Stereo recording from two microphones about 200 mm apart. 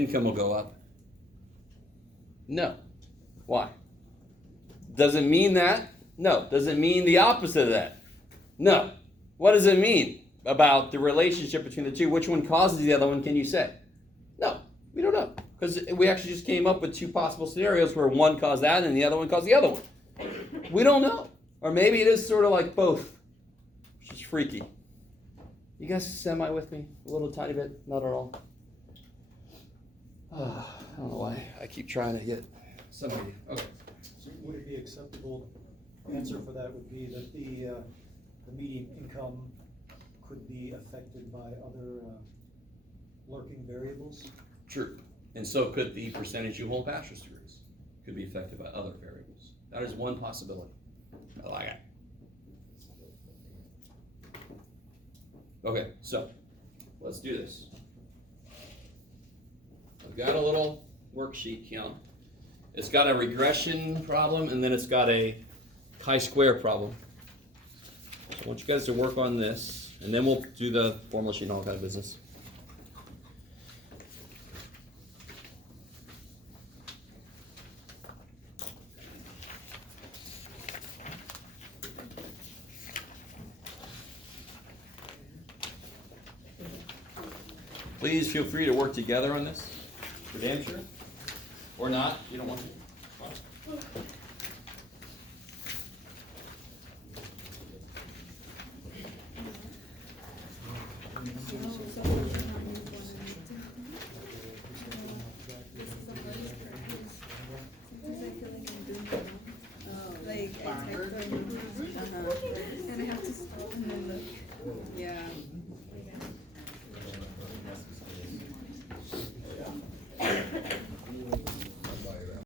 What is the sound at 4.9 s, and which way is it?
Speech, 10° left (ahead or behind).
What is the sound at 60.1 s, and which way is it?
Speech, 40° right (ahead or behind).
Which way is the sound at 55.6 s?
50° right (ahead or behind).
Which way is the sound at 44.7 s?
50° right (ahead or behind).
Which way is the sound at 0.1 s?
45° right (ahead or behind).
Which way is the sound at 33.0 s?
45° right (ahead or behind).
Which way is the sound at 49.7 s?
50° right (ahead or behind).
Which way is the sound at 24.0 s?
10° left (ahead or behind).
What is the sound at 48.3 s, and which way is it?
Speech, 50° right (ahead or behind).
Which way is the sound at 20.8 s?
10° left (ahead or behind).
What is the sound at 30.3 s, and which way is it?
Speech, 15° left (ahead or behind).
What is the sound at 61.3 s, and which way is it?
Speech, 45° right (ahead or behind).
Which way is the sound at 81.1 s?
35° left (ahead or behind).